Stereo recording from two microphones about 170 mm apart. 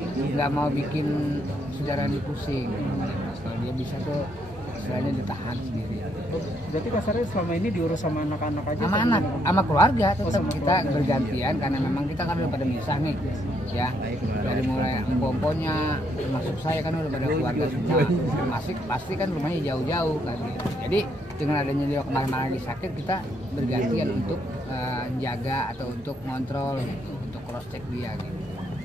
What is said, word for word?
nggak mau bikin saudara ini pusing. Kalau dia bisa tuh istilahnya ditahan sendiri. Berarti kasarnya selama ini diurus sama anak-anak aja? Sama anak, sama keluarga tetap oh, kita keluarga. Bergantian karena memang kita kan udah pada misah nih, ya dari mulai empom-empomnya, termasuk saya kan udah pada keluarga semua, masih pasti kan rumahnya jauh-jauh kan. Jadi dengan adanya dia kemarin-kemarin lagi sakit, kita bergantian untuk uh, jaga atau untuk ngontrol, untuk cross check dia gitu.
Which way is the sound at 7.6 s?
50° left (ahead or behind).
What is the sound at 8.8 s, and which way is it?
Speech, 25° left (ahead or behind).